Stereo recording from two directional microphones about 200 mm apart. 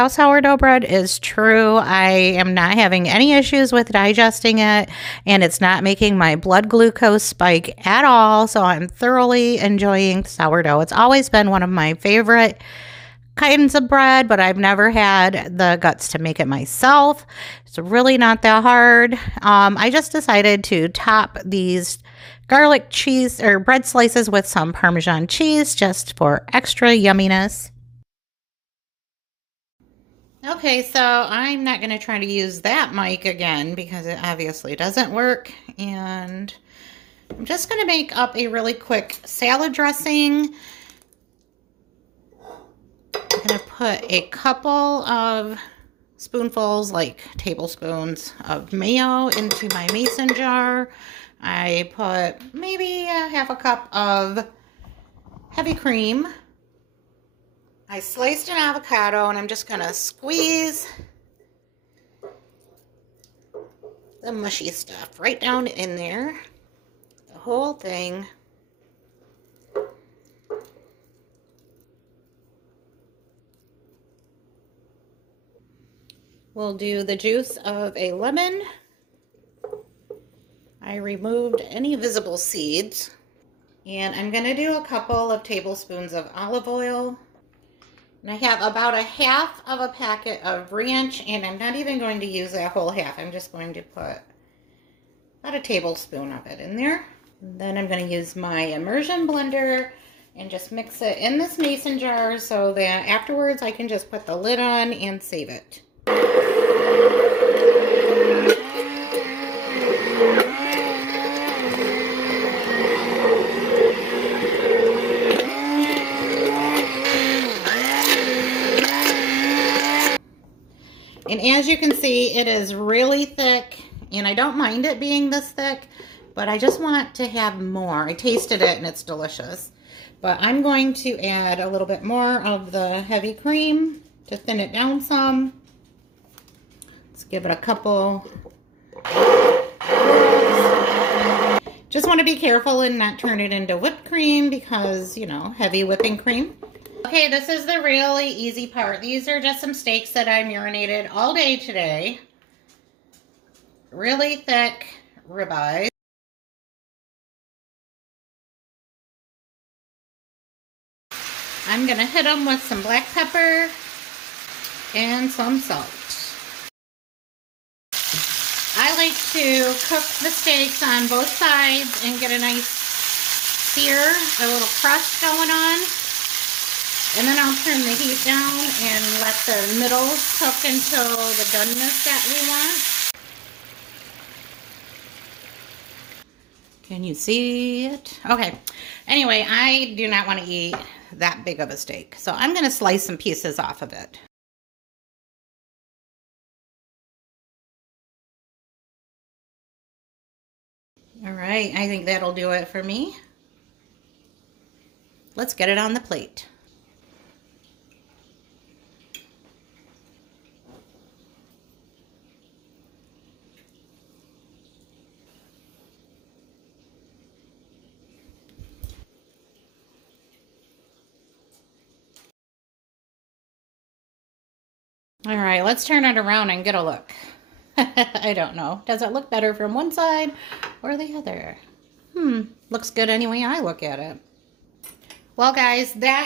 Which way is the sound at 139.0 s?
10° right (ahead or behind).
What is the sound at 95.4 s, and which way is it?
A woman's voice, 40° left (ahead or behind).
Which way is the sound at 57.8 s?
20° right (ahead or behind).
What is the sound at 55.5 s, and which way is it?
Speech, 25° right (ahead or behind).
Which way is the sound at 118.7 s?
10° right (ahead or behind).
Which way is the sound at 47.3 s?
30° right (ahead or behind).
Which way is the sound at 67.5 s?
25° right (ahead or behind).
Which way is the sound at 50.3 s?
30° right (ahead or behind).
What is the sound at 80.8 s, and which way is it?
Speech, 25° right (ahead or behind).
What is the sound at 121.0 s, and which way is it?
A woman's voice, 30° left (ahead or behind).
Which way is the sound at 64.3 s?
30° right (ahead or behind).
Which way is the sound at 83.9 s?
40° left (ahead or behind).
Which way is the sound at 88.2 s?
25° left (ahead or behind).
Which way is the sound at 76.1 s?
25° right (ahead or behind).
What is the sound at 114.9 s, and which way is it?
Vehicle, 10° right (ahead or behind).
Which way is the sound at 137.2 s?
35° left (ahead or behind).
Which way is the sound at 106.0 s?
5° right (ahead or behind).